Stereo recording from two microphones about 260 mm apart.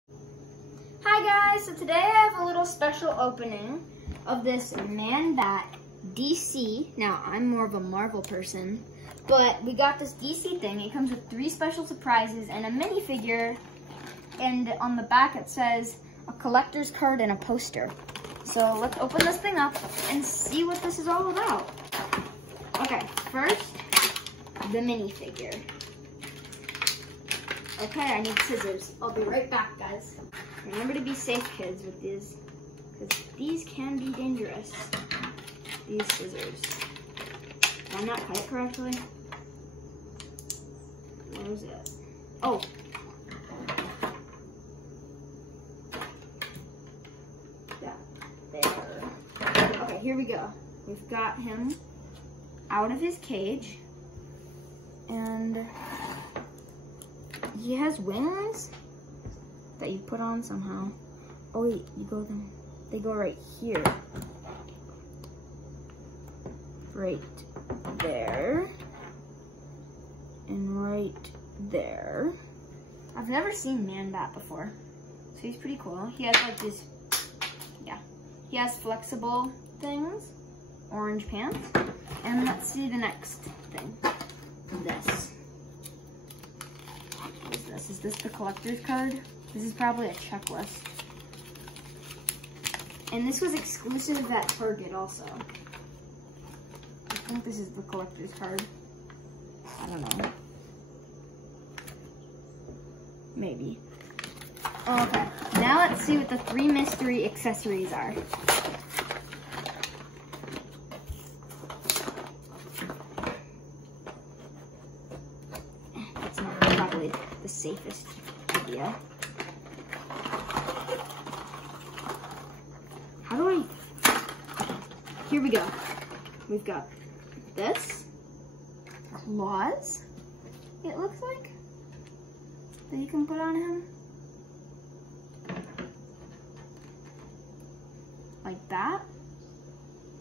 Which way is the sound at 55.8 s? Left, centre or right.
Centre.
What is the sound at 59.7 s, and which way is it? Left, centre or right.
Speech, centre.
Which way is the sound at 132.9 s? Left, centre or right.
Centre.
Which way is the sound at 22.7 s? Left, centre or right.
Centre.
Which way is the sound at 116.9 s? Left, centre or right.
Centre.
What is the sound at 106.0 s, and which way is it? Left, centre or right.
Speech, centre.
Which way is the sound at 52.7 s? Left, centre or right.
Centre.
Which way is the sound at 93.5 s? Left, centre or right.
Centre.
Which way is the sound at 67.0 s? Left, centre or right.
Centre.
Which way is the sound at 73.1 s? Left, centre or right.
Centre.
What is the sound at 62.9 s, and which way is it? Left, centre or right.
Speech, centre.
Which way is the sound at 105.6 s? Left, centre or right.
Centre.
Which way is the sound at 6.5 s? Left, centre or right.
Right.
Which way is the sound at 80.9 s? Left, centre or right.
Centre.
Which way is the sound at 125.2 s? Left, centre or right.
Centre.